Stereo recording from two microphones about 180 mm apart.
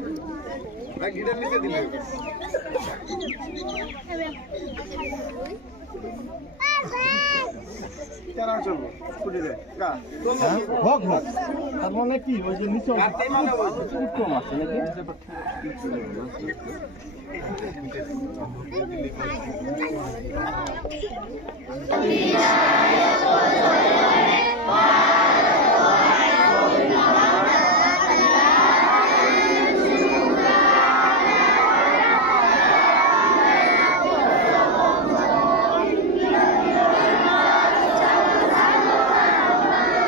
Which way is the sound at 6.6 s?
50° right (ahead or behind).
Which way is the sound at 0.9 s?
40° left (ahead or behind).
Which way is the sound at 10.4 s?
45° left (ahead or behind).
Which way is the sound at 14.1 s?
30° left (ahead or behind).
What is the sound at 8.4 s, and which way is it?
Speech, 30° left (ahead or behind).